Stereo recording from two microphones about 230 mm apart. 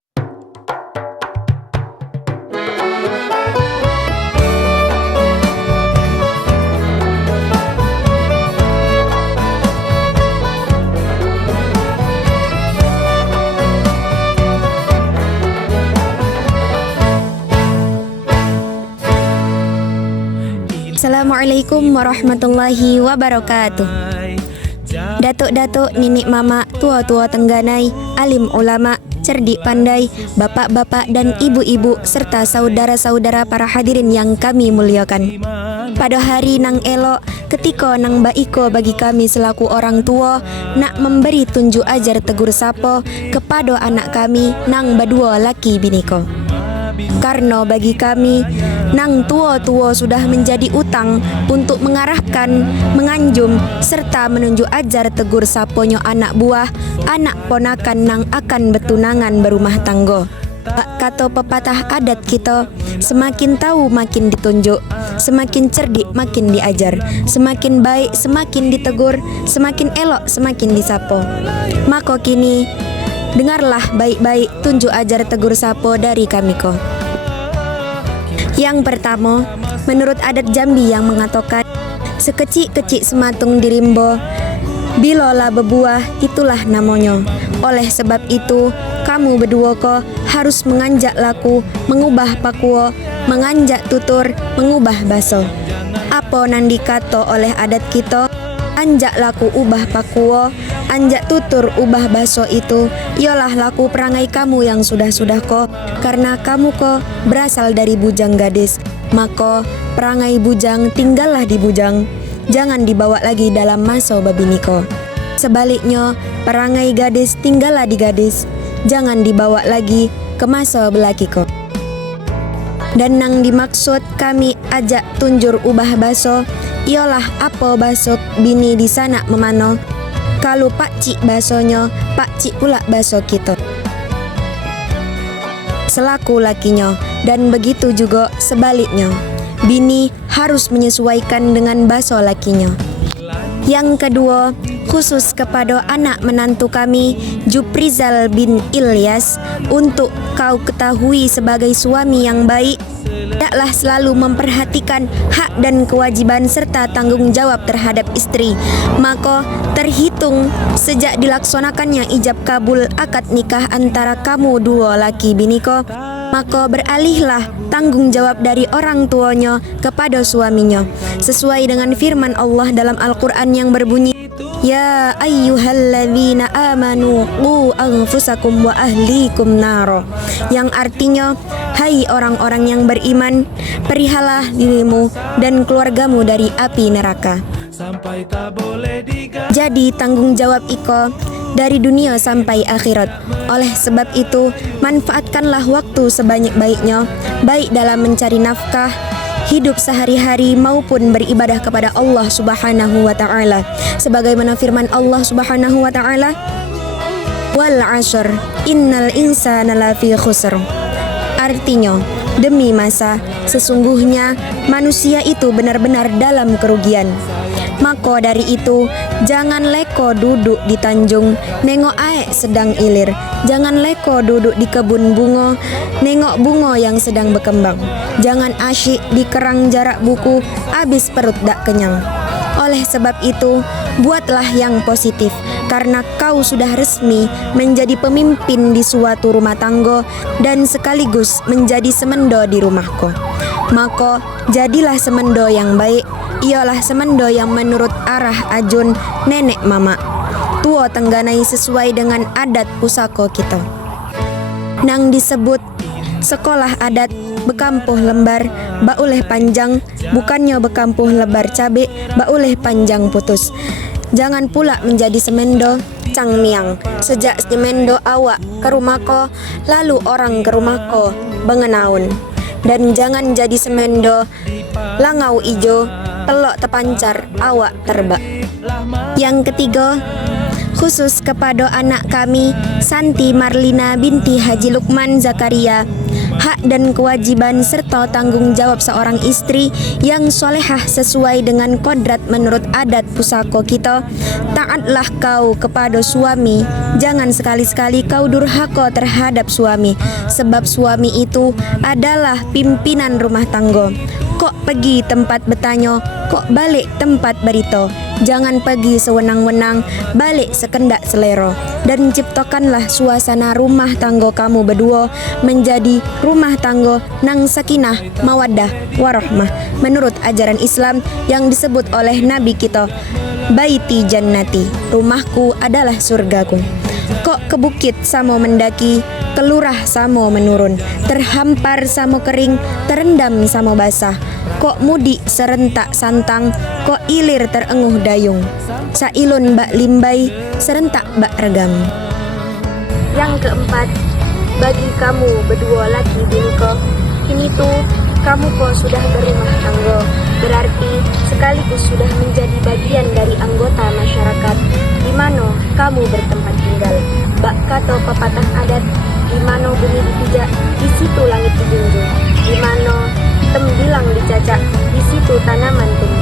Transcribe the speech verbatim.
Assalamualaikum warahmatullahi wabarakatuh. Datuk-datuk, nenek mama, tua-tua tengganai, alim ulama, cerdik pandai, bapak-bapak dan ibu-ibu serta saudara-saudara para hadirin yang kami muliakan. Pada hari nang elok, ketika nang baiko bagi kami selaku orang tua nak memberi tunjuk ajar tegur sapa kepada anak kami nang badua laki biniko. Karena bagi kami nang tua-tua sudah menjadi utang untuk mengarahkan, menganjum serta menunjuk ajar tegur saponyo anak buah, anak ponakan nang akan betunangan berumah tangga. Kata pepatah adat kita, semakin tahu makin ditunjuk, semakin cerdik makin diajar, semakin baik semakin ditegur, semakin elok semakin disapo. Maka kini dengarlah baik-baik tunjuk ajar tegur sapo dari kami ko. Yang pertama, menurut adat Jambi yang mengatakan sekecik-kecik sematung dirimbo, bilolah berbuah itulah namanya. Oleh sebab itu, kamu berdua ko harus menganjak laku, mengubah pakuo, menganjak tutur, mengubah baso. Apa nang dikato oleh adat kita, anjak laku ubah pakuo, anjak tutur ubah baso itu, ialah laku perangai kamu yang sudah-sudah ko. Karena kamu ko berasal dari bujang gadis, maka perangai bujang tinggallah di bujang, jangan dibawa lagi dalam masa babini ko. Sebaliknya, perangai gadis tinggallah di gadis, jangan dibawa lagi ke masa belaki ko. Dan nang dimaksud kami ajak tunjur ubah baso, ialah apa baso bini di sana memano. Kalau pakcik basonya, pakcik pula baso kita selaku lakinya, dan begitu juga sebaliknya. Bini harus menyesuaikan dengan baso lakinya. Yang kedua, khusus kepada anak menantu kami, Juprizal bin Ilyas, untuk kau ketahui sebagai suami yang baik, hendaklah selalu memperhatikan hak dan kewajiban serta tanggung jawab terhadap istri. Maka terhitung sejak dilaksanakannya ijab kabul akad nikah antara kamu dua laki biniko, maka beralihlah tanggung jawab dari orang tuanya kepada suaminya, sesuai dengan firman Allah dalam Al-Quran yang berbunyi, Ya ayyuhalladzina amanu qu anfusakum wa ahlikum naro, yang artinya, hai orang-orang yang beriman, perihalah dirimu dan keluargamu dari api neraka. sampai tak boleh diganti. Jadi tanggung jawab Iko dari dunia sampai akhirat. Oleh sebab itu, manfaatkanlah waktu sebanyak-baiknya, baik dalam mencari nafkah, hidup sehari-hari maupun beribadah kepada Allah Subhanahu wa taala. Sebagaimana firman Allah Subhanahu wa taala, "Wal 'ashr, innal insana lafi khusr." Artinya, demi masa, sesungguhnya manusia itu benar-benar dalam kerugian. Maka dari itu, jangan leko duduk di tanjung, nengok aek sedang ilir. Jangan leko duduk di kebun bunga, nengok bunga yang sedang berkembang. Jangan asyik di kerang jarak buku, habis perut dak kenyang. Oleh sebab itu, buatlah yang positif, karena kau sudah resmi menjadi pemimpin di suatu rumah tangga dan sekaligus menjadi semendo di rumahku. Maka jadilah semendo yang baik, ialah semendo yang menurut arah ajun nenek mama, tua tengganai sesuai dengan adat pusaka kita. Nang disebut sekolah adat bekampuh lembar, bauleh panjang, bukannya bekampuh lebar cabe, bauleh panjang putus. Jangan pula menjadi semendo cang miang. Sejak semendo awak ke rumahko, lalu orang ke rumahko bengenaun. Dan jangan jadi semendo langau ijo, telok tepancar awak terbak. Yang ketiga, khusus kepada anak kami Santi Marlina binti Haji Lukman Zakaria, hak dan kewajiban serta tanggung jawab seorang istri yang solehah sesuai dengan kodrat menurut adat pusaka kita. Taatlah kau kepada suami, jangan sekali-sekali kau durhaka terhadap suami, sebab suami itu adalah pimpinan rumah tangga. Kok pergi tempat bertanya, kok balik tempat berita. Jangan pergi sewenang-wenang, balik sekendak selera. Dan ciptakanlah suasana rumah tangga kamu berdua menjadi rumah tangga nang sakinah, mawaddah, warahmah, menurut ajaran Islam yang disebut oleh Nabi kita, Baiti Jannati, rumahku adalah surgaku. Kok ke bukit samo mendaki, kelurah samo menurun, terhampar samo kering, terendam samo basah. Kok mudik serentak santang, kok ilir terenguh dayung. Sailun bak limbai, serentak bak regam. Yang keempat, bagi kamu berdua laki biniko, kini tuh kamu kok sudah berumah tangga, berarti sekaligus sudah menjadi bagian dari anggota masyarakat di mana kamu bertempat tinggal. Bak kata pepatah adat, di mana bumi dipijak, di situ langit dijunjung. Di mana tembilang dicacak, di situ tanaman tumbuh.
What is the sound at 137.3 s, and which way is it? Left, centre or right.
A woman's voice, left.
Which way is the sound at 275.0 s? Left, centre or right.
Left.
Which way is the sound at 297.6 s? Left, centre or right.
Left.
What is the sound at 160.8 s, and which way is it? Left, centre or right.
Speech, left.